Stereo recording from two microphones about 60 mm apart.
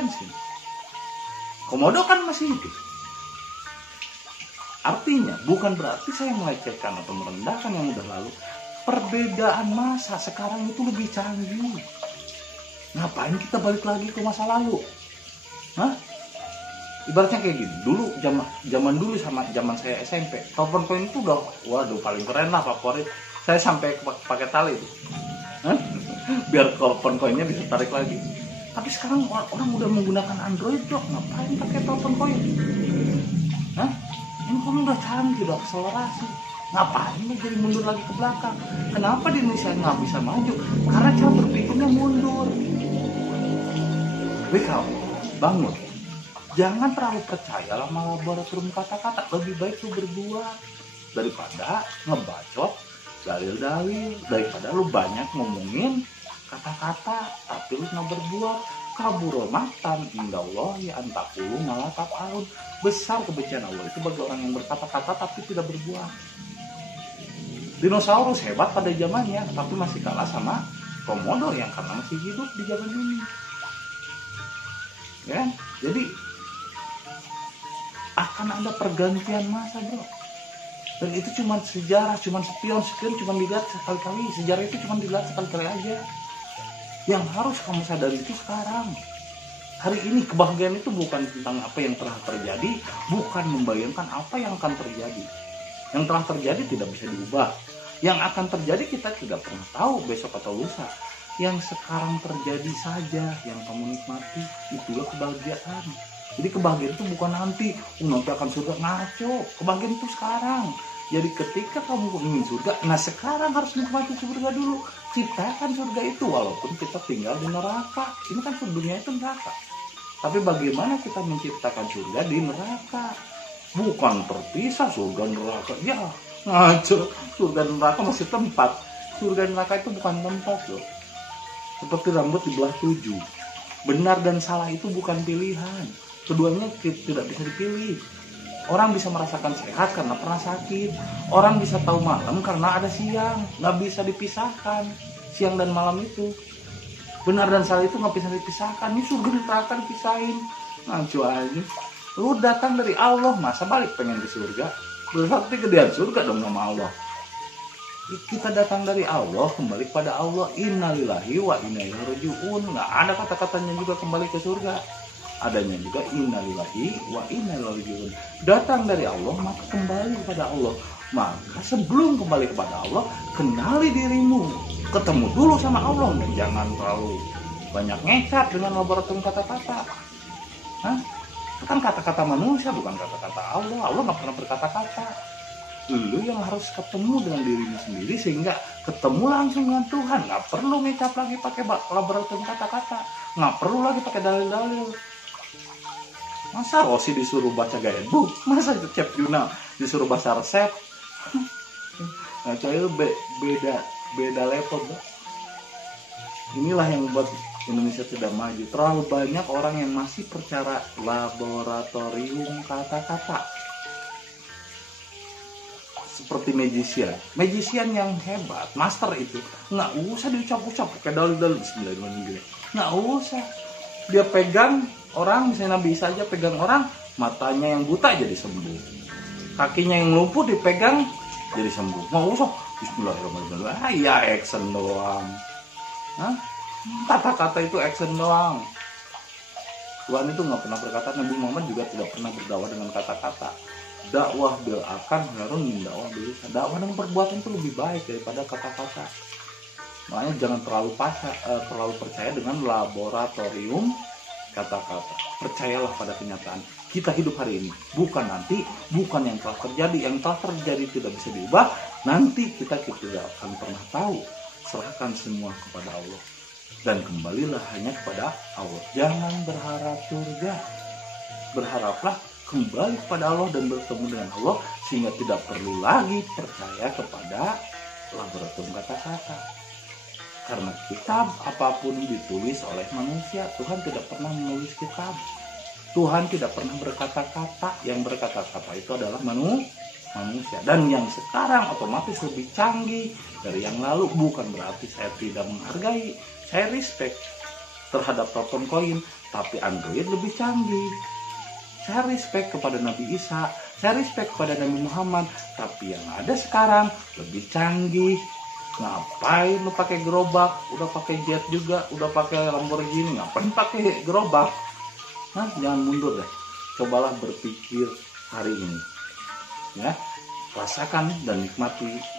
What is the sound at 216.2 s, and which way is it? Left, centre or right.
Speech, left.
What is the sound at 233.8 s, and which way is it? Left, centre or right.
Speech, left.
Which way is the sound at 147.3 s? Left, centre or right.
Left.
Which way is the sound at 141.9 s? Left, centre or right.
Left.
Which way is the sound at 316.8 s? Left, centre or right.
Left.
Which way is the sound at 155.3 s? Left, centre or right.
Left.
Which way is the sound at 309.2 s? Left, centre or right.
Left.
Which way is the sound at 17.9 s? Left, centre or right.
Left.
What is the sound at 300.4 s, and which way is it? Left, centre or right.
Speech, left.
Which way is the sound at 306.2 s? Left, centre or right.
Left.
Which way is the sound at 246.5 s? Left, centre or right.
Left.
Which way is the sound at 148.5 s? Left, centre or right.
Left.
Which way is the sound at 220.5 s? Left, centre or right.
Left.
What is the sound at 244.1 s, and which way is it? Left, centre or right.
Speech, left.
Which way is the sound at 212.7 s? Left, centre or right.
Left.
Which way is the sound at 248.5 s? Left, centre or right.
Centre.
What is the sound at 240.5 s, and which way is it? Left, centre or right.
Speech, left.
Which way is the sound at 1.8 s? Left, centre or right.
Left.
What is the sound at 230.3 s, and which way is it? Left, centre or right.
Speech, left.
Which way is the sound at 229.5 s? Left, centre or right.
Left.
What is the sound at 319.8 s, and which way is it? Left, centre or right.
Speech, left.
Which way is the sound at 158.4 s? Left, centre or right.
Left.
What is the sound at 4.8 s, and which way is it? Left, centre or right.
Speech, left.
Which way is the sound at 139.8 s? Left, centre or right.
Left.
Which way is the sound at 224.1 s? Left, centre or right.
Left.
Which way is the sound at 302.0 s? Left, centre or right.
Left.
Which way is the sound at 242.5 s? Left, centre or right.
Left.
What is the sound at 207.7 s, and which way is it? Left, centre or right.
A man's voice, left.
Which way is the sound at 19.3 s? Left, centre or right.
Left.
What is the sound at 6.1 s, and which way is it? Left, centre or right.
Speech, left.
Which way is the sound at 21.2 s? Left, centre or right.
Left.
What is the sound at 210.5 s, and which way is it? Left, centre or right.
Speech, left.